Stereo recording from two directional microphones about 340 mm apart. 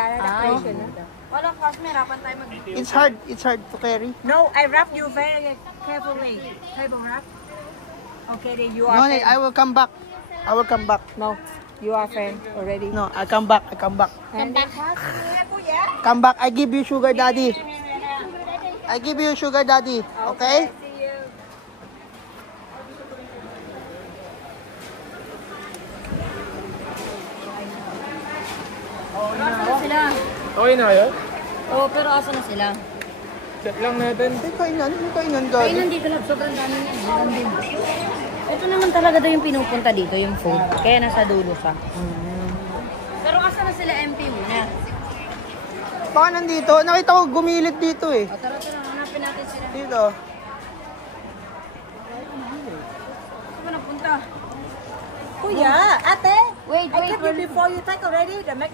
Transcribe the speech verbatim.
Wala kasi mahirapan tayo mag It's hard, it's hard to carry. No, I wrap you very carefully. Table wrap. Okay, then you are No, I will come back. I will come back. No, you are friend already. No, I come back, I come back. Come back. Come back, I give you sugar daddy. I give you sugar daddy, okay? Okay na yun? Oo, pero asa na sila? Check lang natin. May kainan, may kainan gano'n. Kainan dito lang, sobrang dami na. Ito naman talaga daw yung pinupunta dito, yung food. Kaya nasa dulo siya. Mm. Pero asa na sila M P muna? Baka nandito. Nakita ko gumilit dito eh. O, tara, tara. Hanapin natin sila. Dito. Saan ba napunta? Kuya, ate! Wait, wait. I kept you before you take already. The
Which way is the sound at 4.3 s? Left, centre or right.
Left.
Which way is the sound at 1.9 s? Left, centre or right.
Left.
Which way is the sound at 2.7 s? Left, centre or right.
Centre.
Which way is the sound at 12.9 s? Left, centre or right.
Centre.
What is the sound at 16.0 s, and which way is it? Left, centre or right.
Speech, centre.